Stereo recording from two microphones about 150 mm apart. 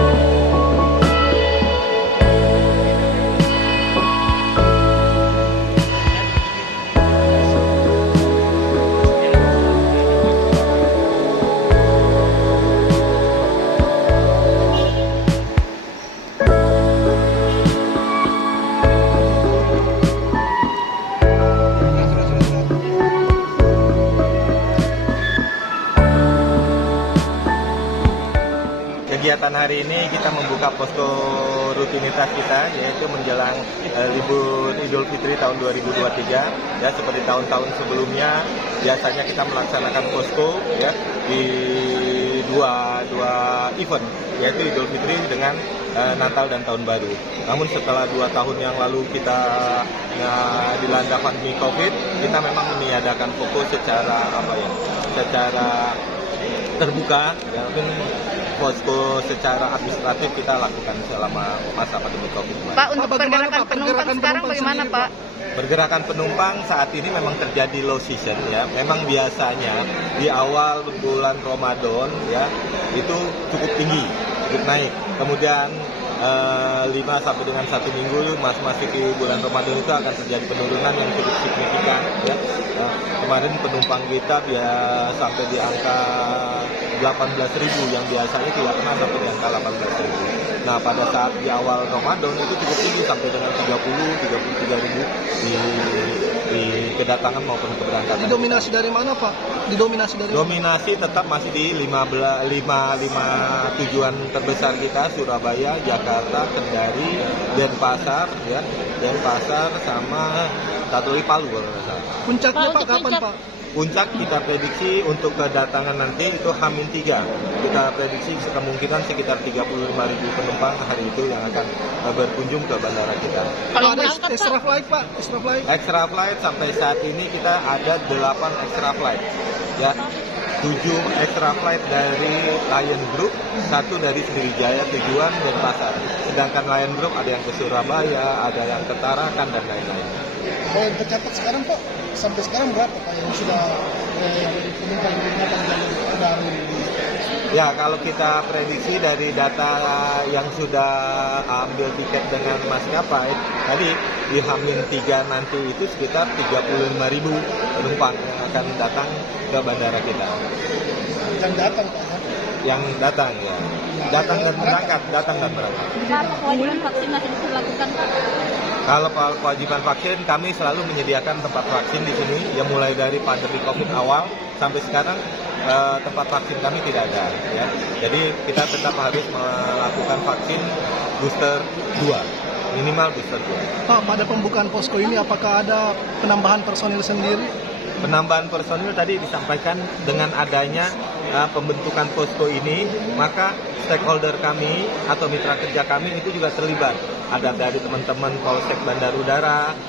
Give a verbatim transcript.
Kegiatan hari ini kita membuka posko rutinitas kita, yaitu menjelang uh, libur Idul Fitri tahun dua ribu dua puluh tiga. Ya, seperti tahun-tahun sebelumnya, biasanya kita melaksanakan posko ya di dua dua event, yaitu Idul Fitri dengan uh, Natal dan Tahun Baru. Namun setelah dua tahun yang lalu kita uh, dilanda pandemi COVID, kita memang meniadakan fokus secara apa ya, secara terbuka, ya, mungkin posko secara administratif kita lakukan selama masa pandemi COVID. Pak, untuk Pak, pergerakan Pak, penumpang pergerakan sekarang penumpang bagaimana sendiri, Pak? Pergerakan penumpang saat ini memang terjadi low season ya. Memang biasanya di awal bulan Ramadan ya itu cukup tinggi, cukup naik. Kemudian Uh, lima sampai dengan satu minggu mas masuk di bulan Ramadan itu akan terjadi penurunan yang cukup signifikan ya. Uh, kemarin penumpang kita biasa sampai di angka delapan belas ribu yang biasanya tidak pernah sampai di angka delapan belas ribu. Nah, pada saat di awal Ramadan itu cukup tinggi sampai dengan tiga puluh sampai tiga puluh tiga ribu di, di kedatangan maupun keberangkatan. Didominasi dari mana, Pak? Didominasi dari Dominasi mana? Tetap masih di lima, lima, lima tujuan terbesar kita, Surabaya, Jakarta, Kendari, Denpasar, ya, Denpasar sama satu lagi Palu kalau nggak salah. Puncaknya Pak kapan Pak? Puncak kita prediksi untuk kedatangan nanti itu H minus tiga. Kita prediksi kemungkinan sekitar tiga puluh lima ribu penumpang hari itu yang akan berkunjung ke bandara kita. Kalau ada extra flight Pak, extra flight? Extra flight sampai saat ini kita ada delapan extra flight. Ya. tujuh extra flight dari Lion Group, satu dari Sriwijaya tujuan Denpasar. Sedangkan Lion Group ada yang ke Surabaya, ada yang ke Tarakan dan lain-lain. Kalau yang tercatat sekarang Pak, sampai sekarang berapa Pak yang sudah eh, penumpang digunakan dari? Ya, kalau kita prediksi dari data yang sudah ambil tiket dengan maskapai, tadi di H minus tiga nanti itu sekitar tiga puluh lima ribu penumpang yang akan datang ke bandara kita. Yang datang Pak? Yang datang ya. Datang dan berangkat, datang dan berangkat. Kalau kewajiban vaksin masih dilakukan Pak? Kalau kewajiban vaksin, kami selalu menyediakan tempat vaksin di sini, yang mulai dari pandemi COVID awal sampai sekarang eh, tempat vaksin kami tidak ada. Ya. Jadi kita tetap harus melakukan vaksin booster dua, minimal booster dua. Pak, pada pembukaan posko ini apakah ada penambahan personil sendiri? Penambahan personil tadi disampaikan dengan adanya uh, pembentukan posko ini, maka stakeholder kami atau mitra kerja kami itu juga terlibat. Ada dari teman-teman Polsek Bandar Udara,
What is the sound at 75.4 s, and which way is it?
Speech, 25° left (ahead or behind).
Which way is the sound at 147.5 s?
25° left (ahead or behind).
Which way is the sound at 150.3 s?
20° left (ahead or behind).